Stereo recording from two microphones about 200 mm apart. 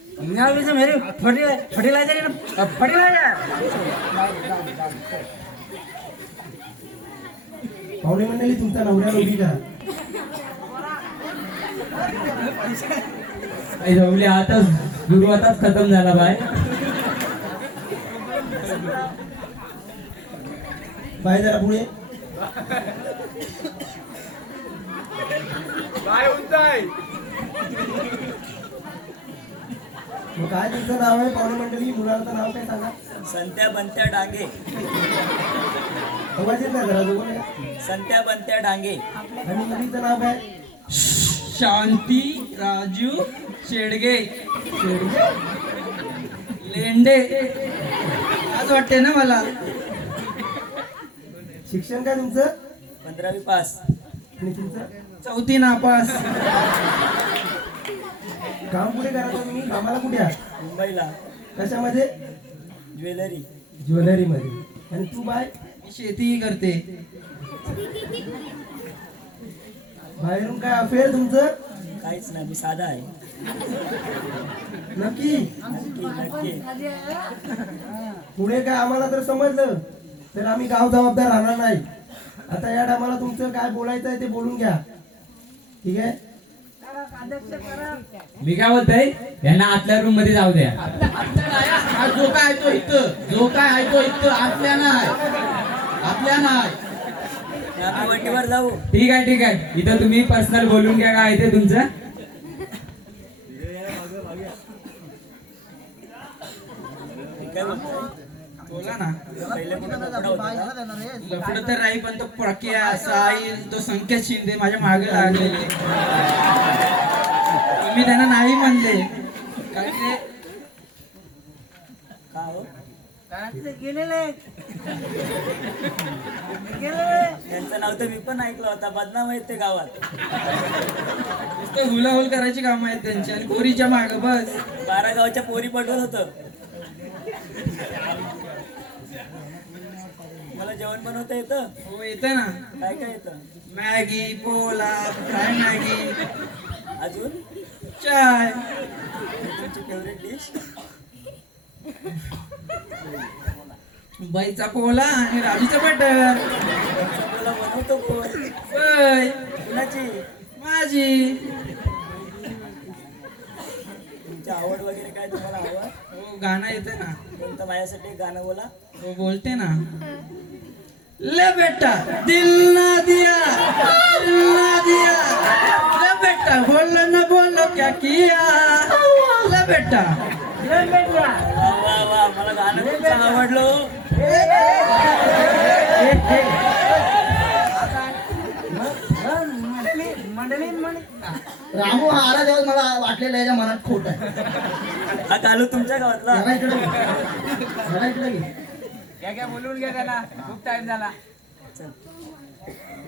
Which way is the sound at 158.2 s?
55° right (ahead or behind).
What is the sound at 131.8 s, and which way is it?
A man's voice, 55° right (ahead or behind).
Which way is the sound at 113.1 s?
55° right (ahead or behind).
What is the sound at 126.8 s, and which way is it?
Speech, 10° right (ahead or behind).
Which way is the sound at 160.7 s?
55° right (ahead or behind).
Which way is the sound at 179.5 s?
55° right (ahead or behind).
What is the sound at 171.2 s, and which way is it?
Speech, 55° right (ahead or behind).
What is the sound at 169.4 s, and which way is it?
Speech, 55° right (ahead or behind).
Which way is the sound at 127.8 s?
55° right (ahead or behind).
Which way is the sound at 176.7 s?
55° right (ahead or behind).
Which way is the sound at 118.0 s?
55° right (ahead or behind).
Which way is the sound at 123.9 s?
5° right (ahead or behind).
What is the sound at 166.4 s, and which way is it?
A man's voice, 55° right (ahead or behind).